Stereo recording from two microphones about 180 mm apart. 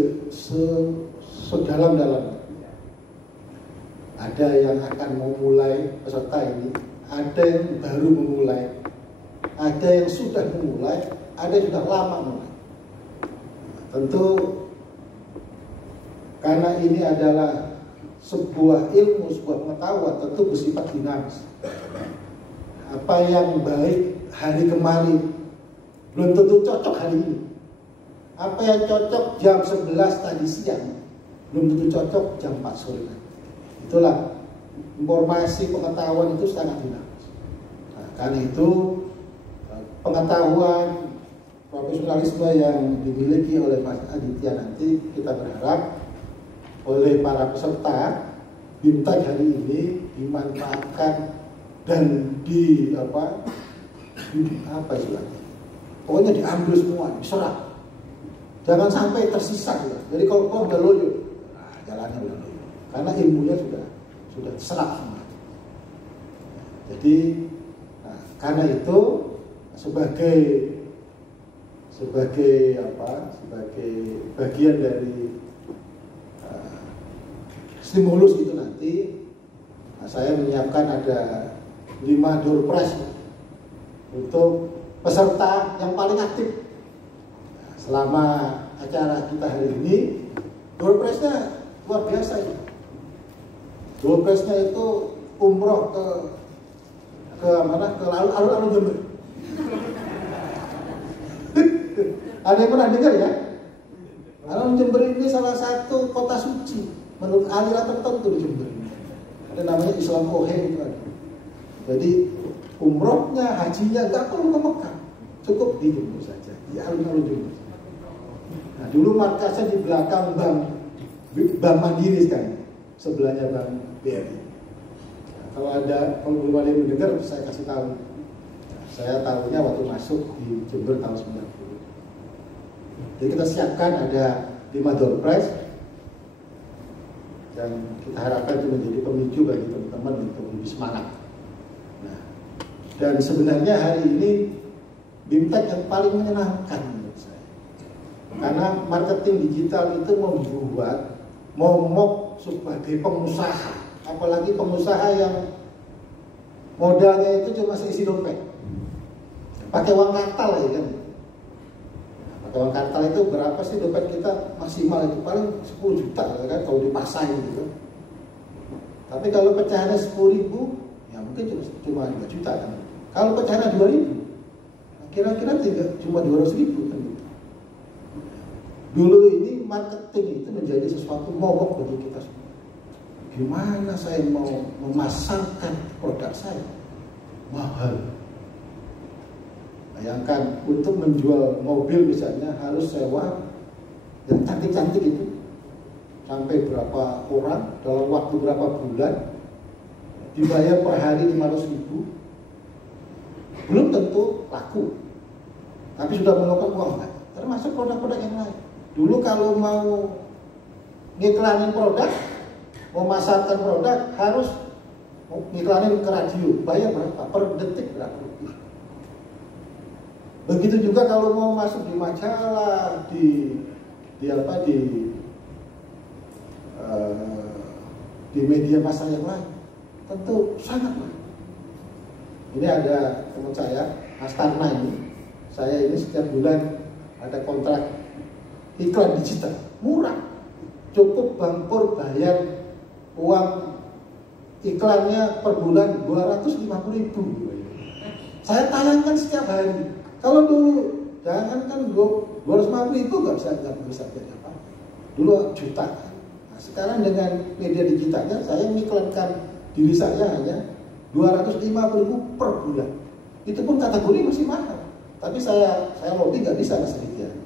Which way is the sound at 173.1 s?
15° left (ahead or behind).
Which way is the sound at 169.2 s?
15° left (ahead or behind).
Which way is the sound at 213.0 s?
15° left (ahead or behind).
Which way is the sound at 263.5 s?
15° left (ahead or behind).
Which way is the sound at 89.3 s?
15° left (ahead or behind).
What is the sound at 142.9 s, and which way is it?
A man's voice, 15° left (ahead or behind).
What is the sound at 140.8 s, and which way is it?
A man's voice, 15° left (ahead or behind).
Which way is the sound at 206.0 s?
15° left (ahead or behind).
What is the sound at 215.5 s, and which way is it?
A man's voice, 15° left (ahead or behind).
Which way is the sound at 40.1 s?
15° left (ahead or behind).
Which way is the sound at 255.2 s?
15° left (ahead or behind).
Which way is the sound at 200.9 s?
15° left (ahead or behind).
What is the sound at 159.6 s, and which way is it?
A man's voice, 15° left (ahead or behind).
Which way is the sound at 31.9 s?
15° left (ahead or behind).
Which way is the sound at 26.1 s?
15° left (ahead or behind).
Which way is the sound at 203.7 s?
15° left (ahead or behind).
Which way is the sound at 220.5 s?
15° left (ahead or behind).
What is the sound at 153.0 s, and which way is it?
A man's voice, 15° left (ahead or behind).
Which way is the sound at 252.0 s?
15° left (ahead or behind).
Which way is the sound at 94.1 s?
15° left (ahead or behind).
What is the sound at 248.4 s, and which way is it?
A man's voice, 15° left (ahead or behind).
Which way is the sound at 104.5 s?
15° left (ahead or behind).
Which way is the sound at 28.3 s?
15° left (ahead or behind).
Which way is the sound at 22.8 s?
15° left (ahead or behind).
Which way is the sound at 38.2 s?
15° left (ahead or behind).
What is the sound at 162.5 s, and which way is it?
A man's voice, 15° left (ahead or behind).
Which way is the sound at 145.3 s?
15° left (ahead or behind).